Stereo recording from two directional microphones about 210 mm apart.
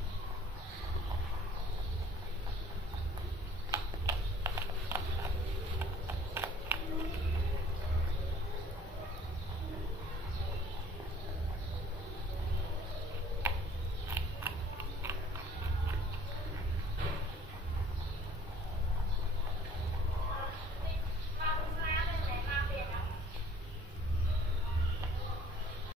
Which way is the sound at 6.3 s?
10° right (ahead or behind).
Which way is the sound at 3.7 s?
15° right (ahead or behind).